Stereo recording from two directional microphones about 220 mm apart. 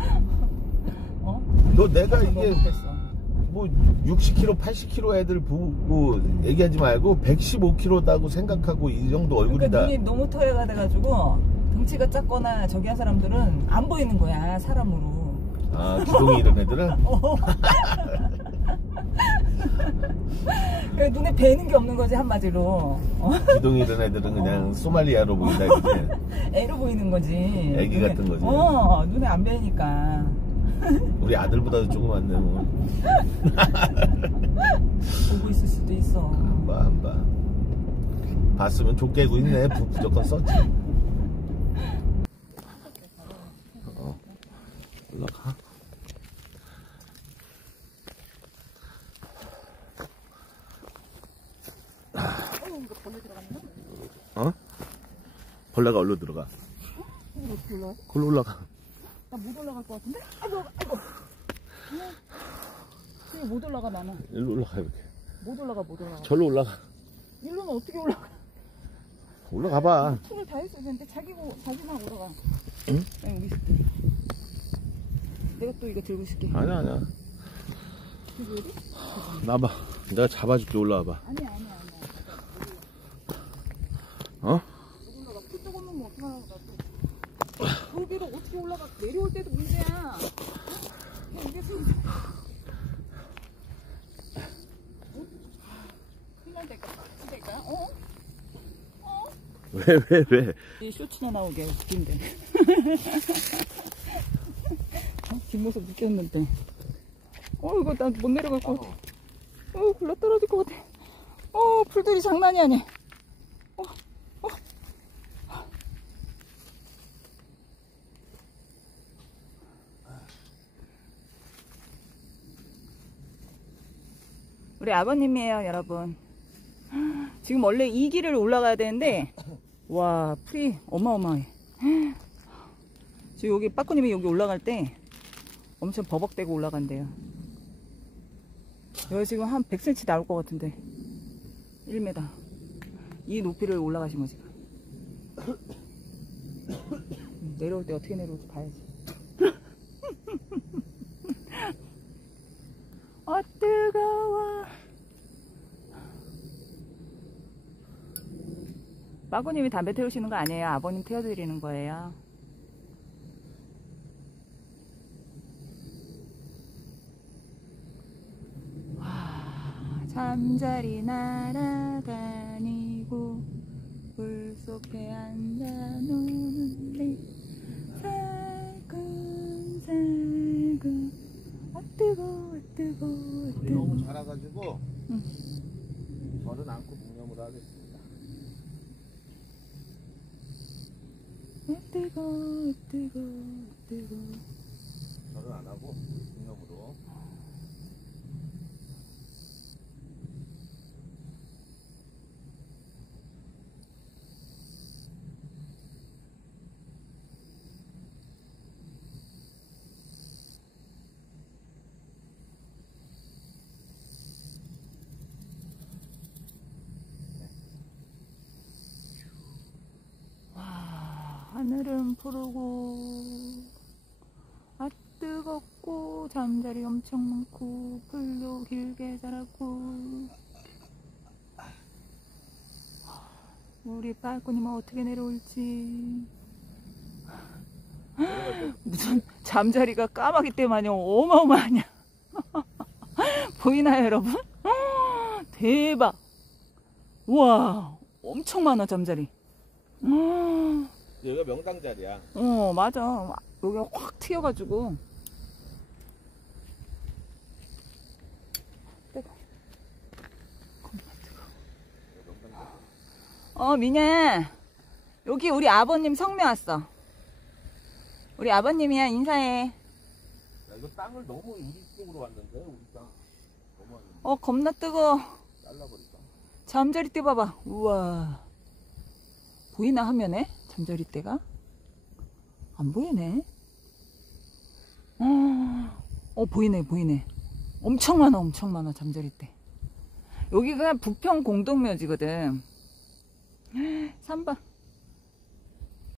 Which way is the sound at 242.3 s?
Centre (ahead or behind).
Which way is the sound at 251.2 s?
25° left (ahead or behind).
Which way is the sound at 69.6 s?
15° right (ahead or behind).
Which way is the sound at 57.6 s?
15° right (ahead or behind).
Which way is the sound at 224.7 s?
5° left (ahead or behind).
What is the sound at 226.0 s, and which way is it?
Speech, 10° left (ahead or behind).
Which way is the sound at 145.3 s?
Centre (ahead or behind).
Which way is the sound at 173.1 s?
Centre (ahead or behind).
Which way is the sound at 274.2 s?
Centre (ahead or behind).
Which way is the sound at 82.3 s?
15° right (ahead or behind).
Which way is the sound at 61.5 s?
Centre (ahead or behind).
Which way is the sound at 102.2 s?
40° right (ahead or behind).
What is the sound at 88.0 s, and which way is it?
Speech, 20° right (ahead or behind).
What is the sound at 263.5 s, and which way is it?
Speech, 5° left (ahead or behind).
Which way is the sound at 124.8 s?
5° left (ahead or behind).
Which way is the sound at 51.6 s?
15° right (ahead or behind).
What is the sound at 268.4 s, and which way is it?
Speech, centre (ahead or behind).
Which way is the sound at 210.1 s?
35° left (ahead or behind).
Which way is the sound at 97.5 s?
40° left (ahead or behind).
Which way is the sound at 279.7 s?
5° left (ahead or behind).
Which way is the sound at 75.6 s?
35° right (ahead or behind).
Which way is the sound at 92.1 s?
Centre (ahead or behind).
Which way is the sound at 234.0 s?
5° left (ahead or behind).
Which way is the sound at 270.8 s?
10° left (ahead or behind).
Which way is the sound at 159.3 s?
5° left (ahead or behind).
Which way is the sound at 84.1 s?
20° right (ahead or behind).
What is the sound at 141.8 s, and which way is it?
Speech, 5° left (ahead or behind).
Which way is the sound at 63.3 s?
20° right (ahead or behind).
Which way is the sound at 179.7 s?
10° left (ahead or behind).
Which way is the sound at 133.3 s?
5° left (ahead or behind).